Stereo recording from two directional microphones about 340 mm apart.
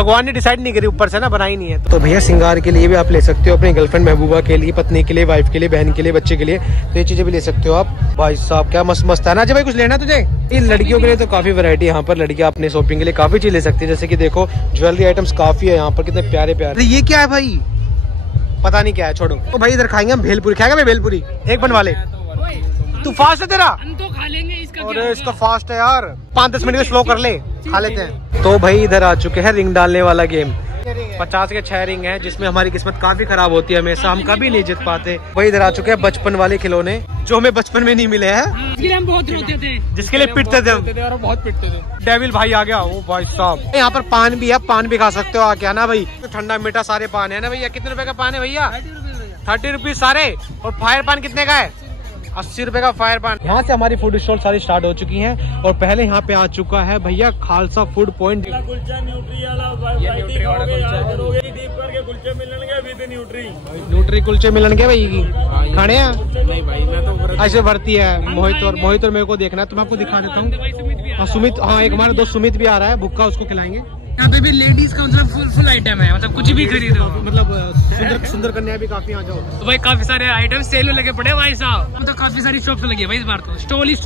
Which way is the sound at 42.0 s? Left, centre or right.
Centre.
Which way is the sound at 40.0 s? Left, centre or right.
Centre.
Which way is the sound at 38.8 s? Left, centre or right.
Right.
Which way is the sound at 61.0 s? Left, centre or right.
Centre.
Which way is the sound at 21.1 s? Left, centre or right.
Centre.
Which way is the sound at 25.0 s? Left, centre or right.
Centre.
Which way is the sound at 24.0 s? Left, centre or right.
Right.